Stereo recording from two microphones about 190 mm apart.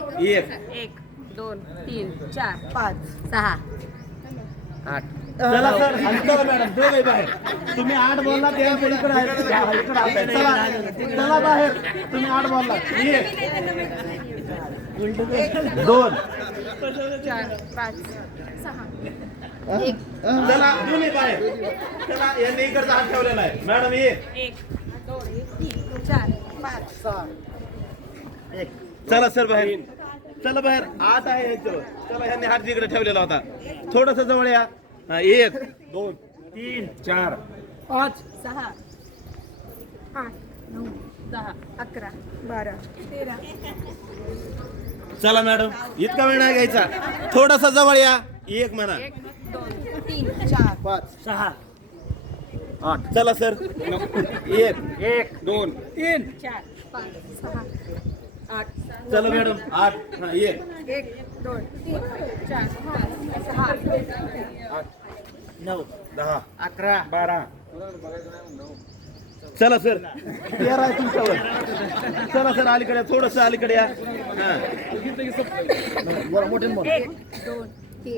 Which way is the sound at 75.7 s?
30° right (ahead or behind).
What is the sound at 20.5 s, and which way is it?
Speech, 60° right (ahead or behind).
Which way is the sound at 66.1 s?
45° right (ahead or behind).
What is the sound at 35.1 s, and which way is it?
A man's voice, 55° left (ahead or behind).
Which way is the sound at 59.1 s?
45° right (ahead or behind).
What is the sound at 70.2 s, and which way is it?
Speech, 20° left (ahead or behind).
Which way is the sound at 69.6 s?
50° left (ahead or behind).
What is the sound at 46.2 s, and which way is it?
A man's voice, 50° right (ahead or behind).